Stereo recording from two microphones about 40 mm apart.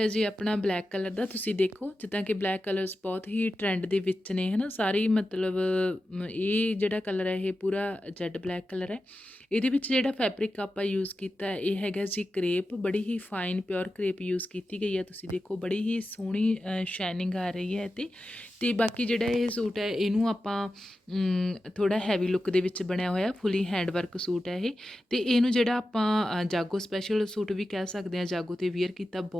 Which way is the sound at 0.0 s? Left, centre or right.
Left.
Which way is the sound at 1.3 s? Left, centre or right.
Left.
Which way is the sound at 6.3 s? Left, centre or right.
Left.